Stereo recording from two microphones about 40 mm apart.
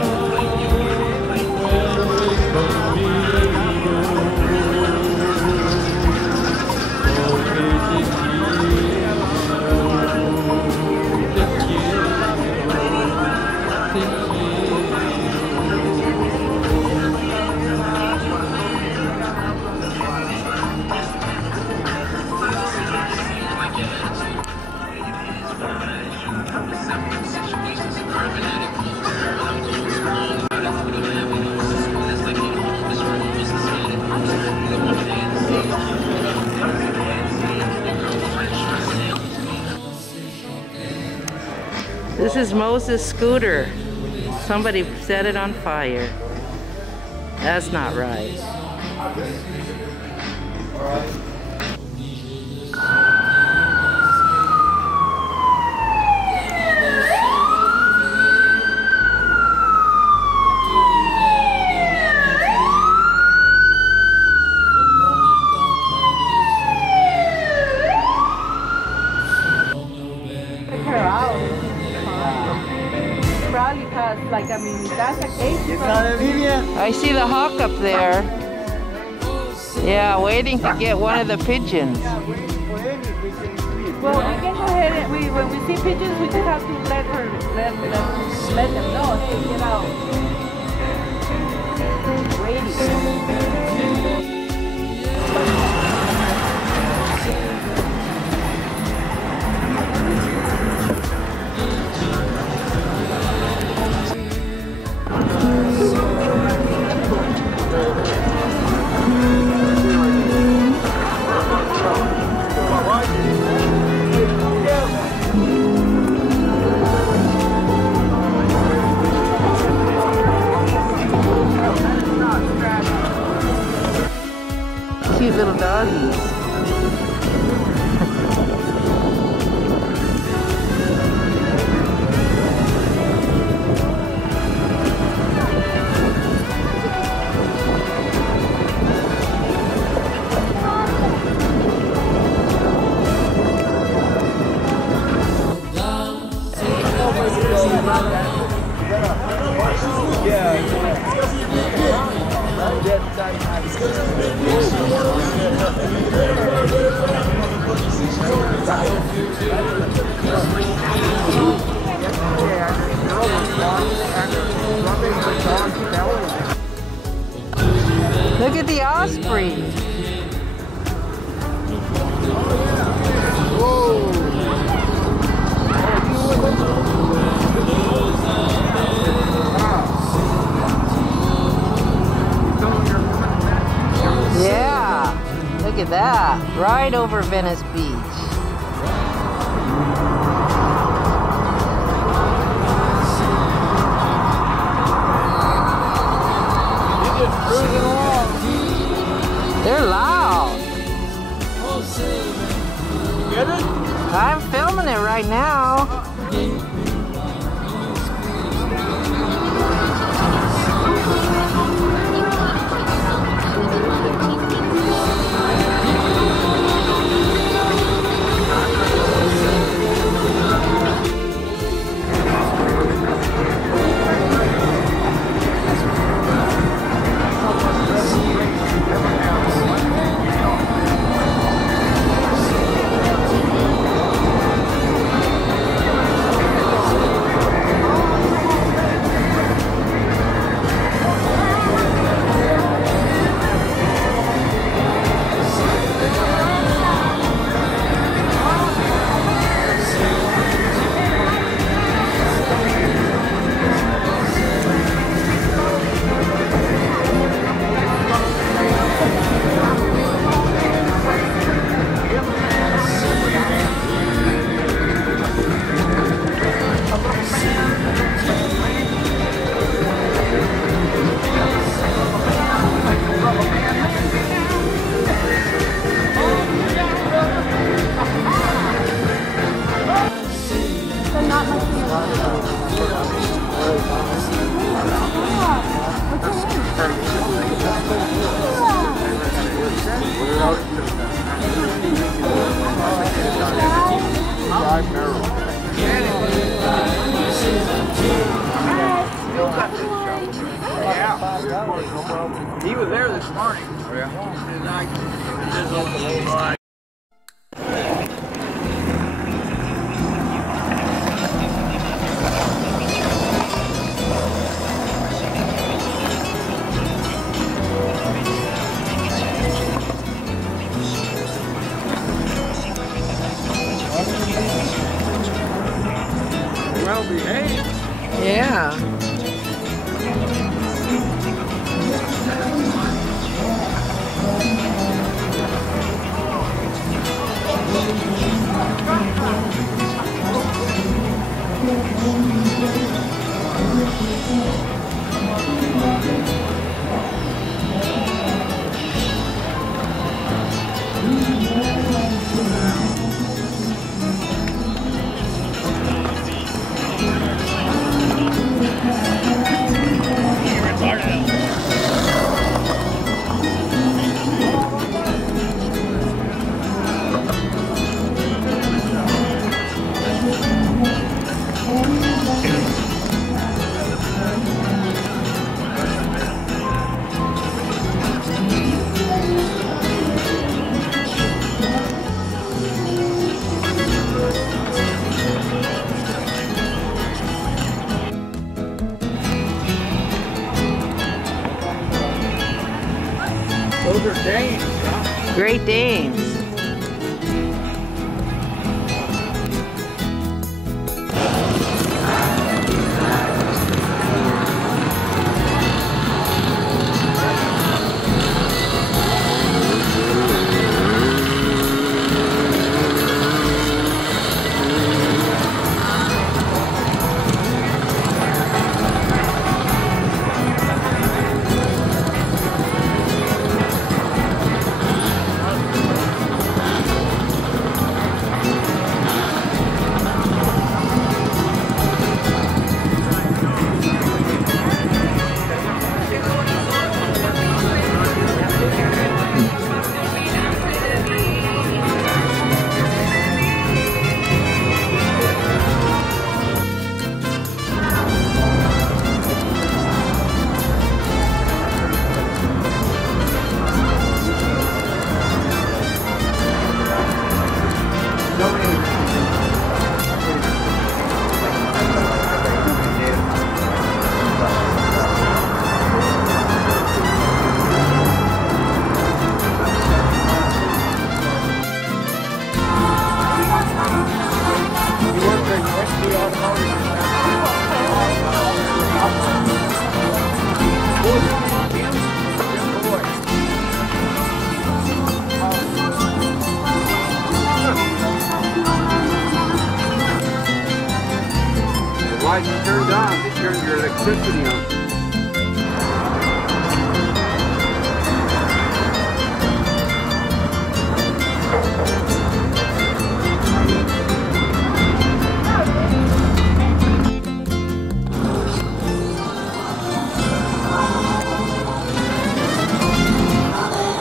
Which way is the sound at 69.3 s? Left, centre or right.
Centre.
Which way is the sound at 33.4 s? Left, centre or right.
Right.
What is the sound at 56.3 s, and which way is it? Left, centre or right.
Emergency vehicle, centre.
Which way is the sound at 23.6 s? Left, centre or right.
Right.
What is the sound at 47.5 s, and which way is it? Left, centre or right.
Speech, centre.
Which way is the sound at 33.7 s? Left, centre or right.
Right.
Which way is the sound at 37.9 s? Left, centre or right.
Right.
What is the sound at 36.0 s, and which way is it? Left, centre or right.
Vehicle, centre.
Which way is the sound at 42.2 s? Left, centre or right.
Centre.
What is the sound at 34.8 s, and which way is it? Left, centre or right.
Music, right.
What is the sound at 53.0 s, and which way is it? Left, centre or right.
Emergency vehicle, centre.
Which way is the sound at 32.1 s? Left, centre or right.
Right.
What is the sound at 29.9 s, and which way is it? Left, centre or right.
Music, right.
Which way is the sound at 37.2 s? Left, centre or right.
Right.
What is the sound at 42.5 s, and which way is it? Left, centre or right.
Speech, centre.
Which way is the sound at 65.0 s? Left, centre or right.
Centre.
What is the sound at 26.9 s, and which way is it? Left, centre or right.
Music, right.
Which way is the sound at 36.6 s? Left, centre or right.
Right.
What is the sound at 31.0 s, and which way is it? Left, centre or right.
Vehicle, right.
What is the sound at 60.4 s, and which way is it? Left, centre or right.
Emergency vehicle, centre.